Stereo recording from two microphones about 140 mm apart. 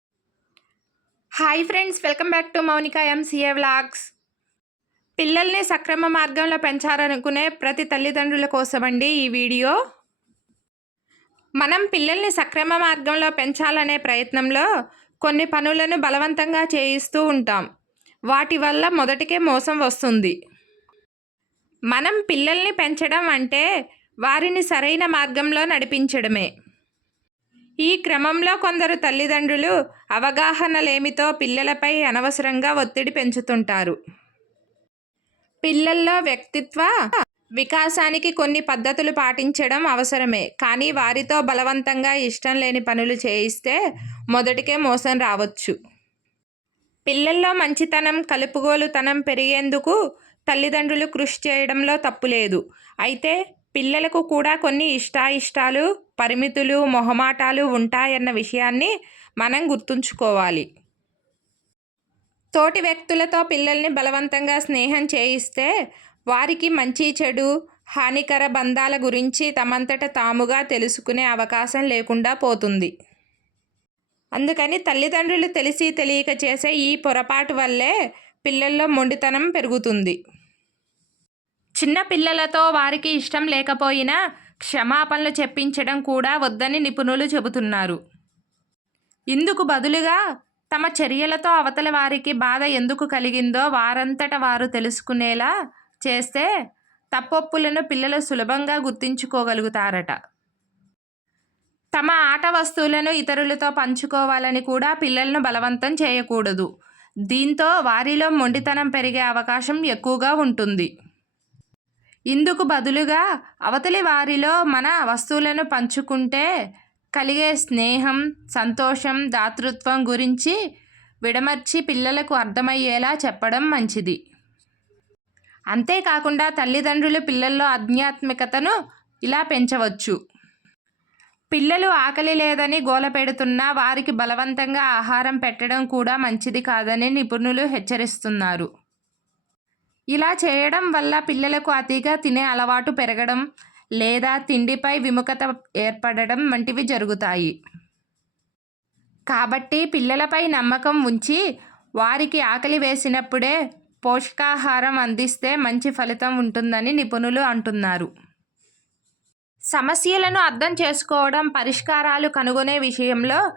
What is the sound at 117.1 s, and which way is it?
A woman's voice, 25° right (ahead or behind).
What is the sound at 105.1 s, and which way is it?
A woman's voice, 10° right (ahead or behind).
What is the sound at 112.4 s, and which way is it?
A woman's voice, 20° right (ahead or behind).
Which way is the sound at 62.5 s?
30° right (ahead or behind).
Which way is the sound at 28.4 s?
15° right (ahead or behind).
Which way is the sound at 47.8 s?
15° right (ahead or behind).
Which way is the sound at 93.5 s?
20° right (ahead or behind).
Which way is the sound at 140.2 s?
25° right (ahead or behind).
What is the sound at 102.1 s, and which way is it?
A woman's voice, 15° right (ahead or behind).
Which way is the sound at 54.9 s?
15° right (ahead or behind).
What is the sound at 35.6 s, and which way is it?
A woman's voice, 20° right (ahead or behind).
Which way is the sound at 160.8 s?
15° right (ahead or behind).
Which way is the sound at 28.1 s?
5° right (ahead or behind).